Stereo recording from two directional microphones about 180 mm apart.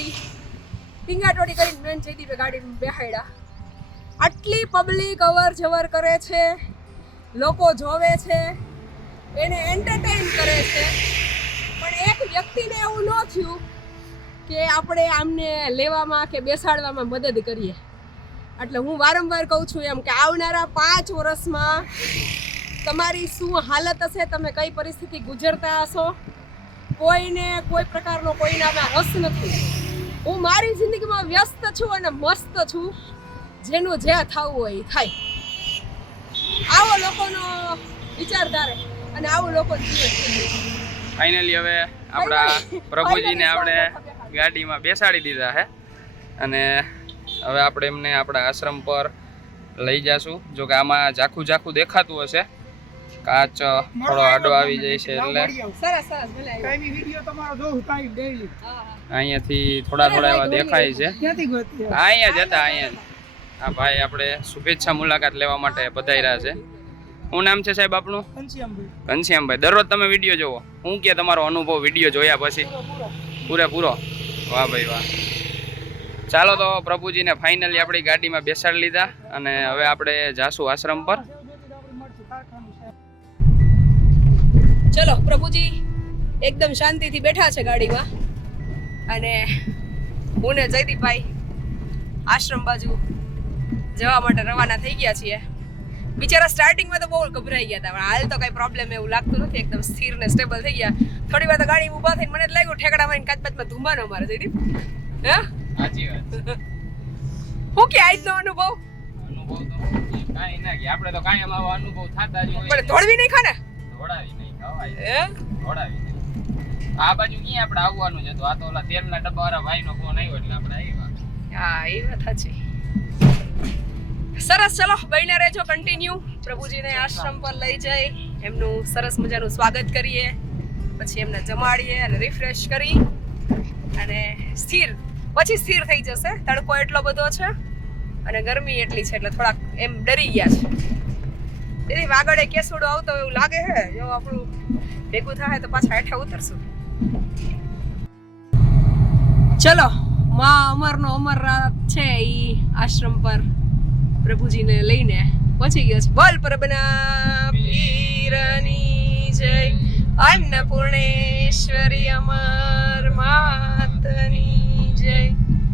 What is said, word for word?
ટીંગાટોડી કરીને મેન જયદીપે ગાડીમાં બેહાડ્યા. આટલી પબ્લિક અવર જવર કરે છે, લોકો જોવે છે, એને એન્ટરટેઇન કરે છે, પણ એક વ્યક્તિને એવું ન થયું કે આપણે આમને લેવામાં કે બેસાડવામાં મદદ કરીએ. એટલે હું વારંવાર કહું છું એમ કે આવનારા પાંચ વર્ષમાં તમારી શું હાલત હશે, તમે કઈ પરિસ્થિતિ ગુજરતા હશો, કોઈને કોઈ પ્રકારનો કોઈનામાં રસ નથી. હું મારી જિંદગીમાં વ્યસ્ત છું અને મસ્ત છું, જેનું જે થવું હોય એ થાય. આવો લોકોનો વિચારધારે અને આવું લોકો ફાઇનલી હવે આપણા પ્રભુજીને આપણે ગાડીમાં બેસાડી દીધા છે અને હવે આપણે એમને આપણા આશ્રમ પર લઈ જાશું. જો કે આમાં ઝાખું ઝાખું દેખાતું હશે, કાચ થોડો આડો આવી જાય છે એટલે અહીંયાથી થોડા થોડા એવા દેખાય છે. અહીંયા જતા અહીંયા આ ભાઈ આપણે શુભેચ્છા મુલાકાત લેવા માટે પધાર્યા છે. શું નામ છે સાહેબ આપણું? ઘનશ્યામભાઈ. ઘનશ્યામભાઈ, દરરોજ તમે વિડીયો જોવો, શું કે તમારો અનુભવ વિડીયો જોયા પછી? પૂરેપૂરો. વાહ ભાઈ વાહ. ચાલો તો પ્રભુજીને ફાઇનલી આપણી ગાડીમાં બેસાડી લીધા અને હવે આપણે જાશું આશ્રમ પર. ચલો, પ્રભુજી એકદમ શાંતિથી બેઠા છે ગાડીમાં અને હું ને જયદીપભાઈ આશ્રમ બાજુ જવા માટે રવાના થઈ ગયા છીએ. બિચારા સ્ટાર્ટિંગમાં તો બહુ ગભરાઈ ગયા હતા, પણ હાલ તો કઈ પ્રોબ્લેમ એવું લાગતું નથી, એકદમ સ્થિર ને સ્ટેબલ થઈ ગયા. થોડી વાર તો ગાડી ઊભા થઈને મને લાગ્યું ઠેકડામાં કાચબાચમાં ધુમાનો મારે. જયદીપ હે સાચી વાત. હું કે આજનો અનુભવ અનુભવ તો કાઈ ના કે આપણે તો કાયમ આવો અનુભવ થતા જ હોય, પણ દોડવી નહીં ખાને દોડાવી નહીં ખવાય હે દોડાવી નહીં. આ બાજુ ક્યાં આપણે આવવાનું છે? તો આ તો ઓલા તેલના ડબ્બા વાળા ભાઈનો ફોન આવ્યો એટલે આપણે આવ્યા. હા એ વાત સાચી. સરસ, ચલો બહીને રહેજો કન્ટિન્યુ. પ્રભુજીને આશ્રમ પર લઈ જઈ એમનું સરસ મજાનું સ્વાગત કરીએ, પછી એમને જમાડીએ અને રિફ્રેશ કરી અને સ્થિર પછી સ્થિર થઈ જશે. તડકો એટલો બધો છે અને ગરમી એટલી છે એટલે થોડાક એમ ડરી ગયા છે. તેથી આગળ કેસુડો આવતો એવું લાગે છે, જો આપણું ભેગું થાય તો પાછા હેઠા ઉતરશું. ચલો, માં અમરનો અમર રાત છે ઈ આશ્રમ પર પ્રભુજીને લઈને પહોંચી ગયો છે. બોલ પ્રભના પીરની જય, અન્નપૂર્ણેશ્વરી અમર માતની જય.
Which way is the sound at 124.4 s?
Centre (ahead or behind).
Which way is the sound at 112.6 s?
Centre (ahead or behind).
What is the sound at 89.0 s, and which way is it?
Speech, 10° right (ahead or behind).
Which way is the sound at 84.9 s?
30° right (ahead or behind).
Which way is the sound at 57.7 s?
25° right (ahead or behind).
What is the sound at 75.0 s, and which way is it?
Vehicle, 60° left (ahead or behind).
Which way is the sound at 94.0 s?
Centre (ahead or behind).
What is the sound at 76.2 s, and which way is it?
Speech, 10° left (ahead or behind).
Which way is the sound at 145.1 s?
15° left (ahead or behind).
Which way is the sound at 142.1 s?
5° left (ahead or behind).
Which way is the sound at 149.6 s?
Centre (ahead or behind).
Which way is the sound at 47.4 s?
5° right (ahead or behind).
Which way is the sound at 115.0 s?
Centre (ahead or behind).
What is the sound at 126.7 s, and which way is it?
Speech, 15° left (ahead or behind).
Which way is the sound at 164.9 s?
5° left (ahead or behind).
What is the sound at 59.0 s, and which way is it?
Speech, 5° right (ahead or behind).